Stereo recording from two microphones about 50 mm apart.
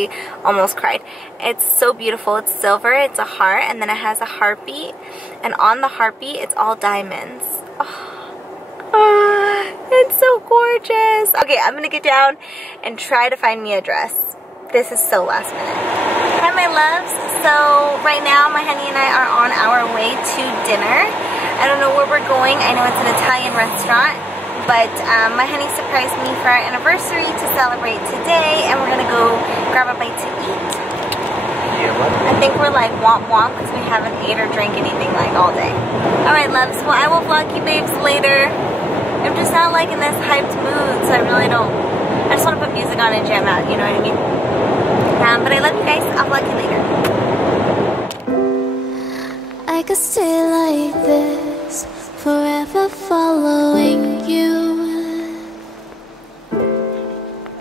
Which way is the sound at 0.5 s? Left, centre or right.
Centre.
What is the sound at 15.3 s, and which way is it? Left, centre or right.
Speech, left.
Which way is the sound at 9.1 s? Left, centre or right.
Centre.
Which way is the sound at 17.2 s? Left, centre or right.
Right.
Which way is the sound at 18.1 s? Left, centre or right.
Right.